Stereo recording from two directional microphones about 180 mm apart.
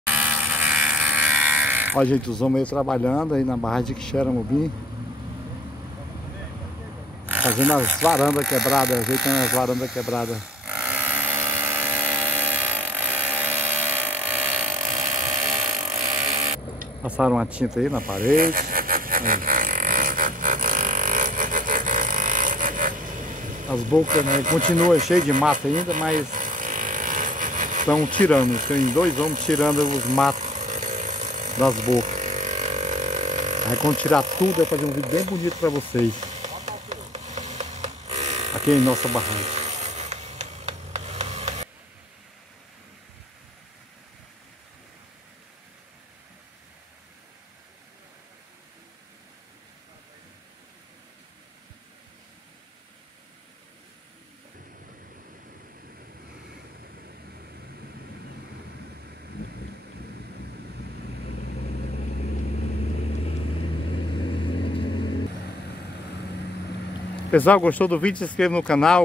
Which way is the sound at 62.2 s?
35° left (ahead or behind).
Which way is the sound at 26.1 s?
45° right (ahead or behind).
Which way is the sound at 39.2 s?
35° right (ahead or behind).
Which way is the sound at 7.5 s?
5° left (ahead or behind).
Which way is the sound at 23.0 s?
45° right (ahead or behind).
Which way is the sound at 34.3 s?
40° right (ahead or behind).